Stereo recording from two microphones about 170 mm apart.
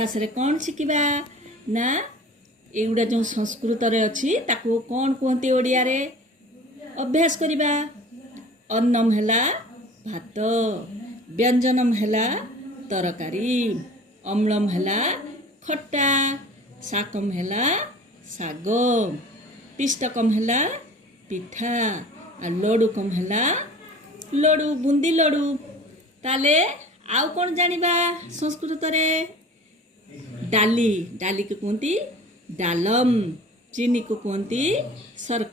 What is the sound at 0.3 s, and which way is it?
A woman's voice, 45° right (ahead or behind).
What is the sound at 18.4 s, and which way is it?
A woman's voice, 45° right (ahead or behind).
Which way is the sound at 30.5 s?
45° right (ahead or behind).